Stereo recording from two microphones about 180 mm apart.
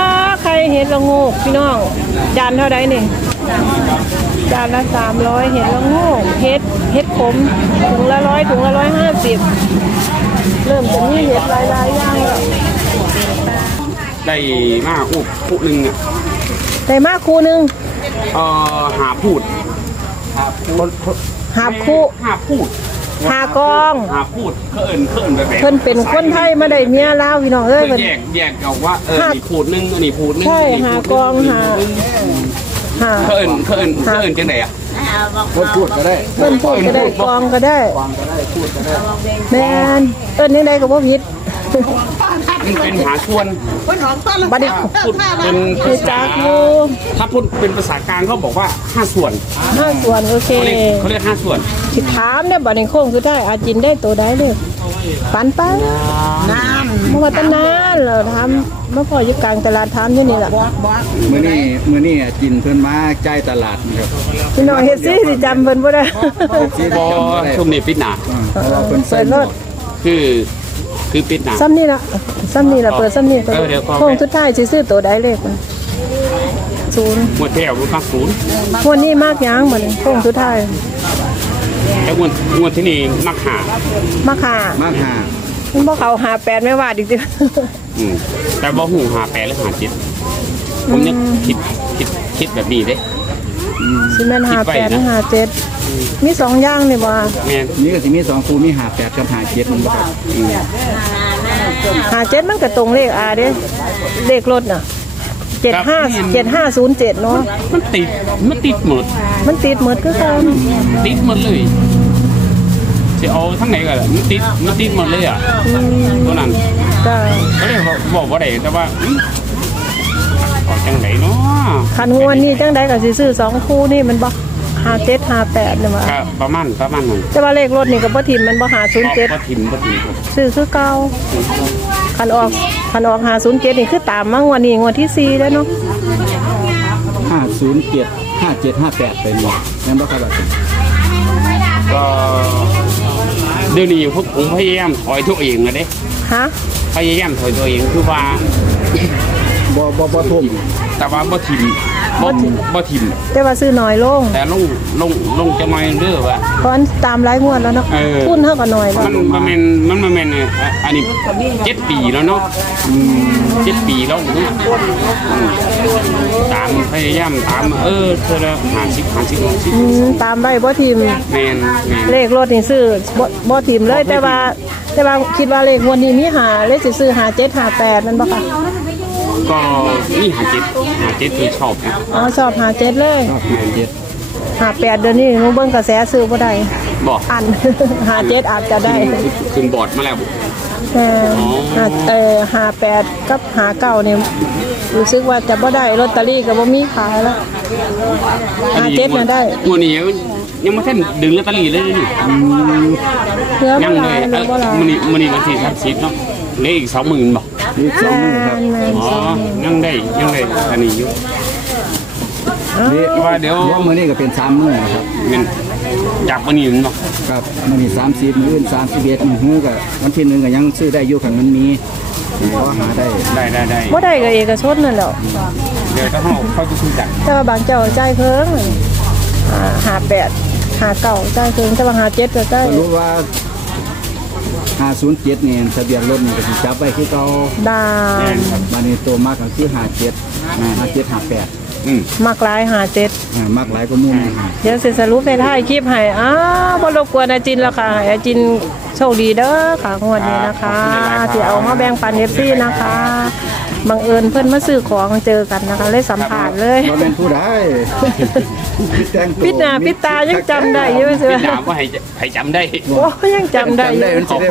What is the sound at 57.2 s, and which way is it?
Speech, 30° left (ahead or behind).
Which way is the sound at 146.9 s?
Centre (ahead or behind).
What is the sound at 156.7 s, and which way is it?
A woman's voice, 15° left (ahead or behind).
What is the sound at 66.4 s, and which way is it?
Speech, centre (ahead or behind).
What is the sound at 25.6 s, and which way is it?
Speech, 20° left (ahead or behind).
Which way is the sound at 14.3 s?
10° left (ahead or behind).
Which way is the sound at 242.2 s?
20° left (ahead or behind).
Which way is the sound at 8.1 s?
5° right (ahead or behind).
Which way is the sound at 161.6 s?
Centre (ahead or behind).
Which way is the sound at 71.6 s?
20° left (ahead or behind).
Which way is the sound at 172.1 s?
15° left (ahead or behind).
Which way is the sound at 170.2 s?
20° left (ahead or behind).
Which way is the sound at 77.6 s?
5° left (ahead or behind).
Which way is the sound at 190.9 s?
20° left (ahead or behind).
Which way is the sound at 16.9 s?
15° left (ahead or behind).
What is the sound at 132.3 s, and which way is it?
Speech, 10° left (ahead or behind).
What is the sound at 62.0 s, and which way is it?
Speech, 70° right (ahead or behind).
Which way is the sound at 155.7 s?
10° right (ahead or behind).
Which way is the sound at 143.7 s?
Centre (ahead or behind).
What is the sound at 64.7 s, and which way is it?
Speech, 15° left (ahead or behind).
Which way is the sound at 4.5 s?
5° right (ahead or behind).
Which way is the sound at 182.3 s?
20° left (ahead or behind).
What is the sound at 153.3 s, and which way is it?
Speech, 15° left (ahead or behind).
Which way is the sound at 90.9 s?
5° left (ahead or behind).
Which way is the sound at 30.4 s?
25° left (ahead or behind).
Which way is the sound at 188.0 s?
25° left (ahead or behind).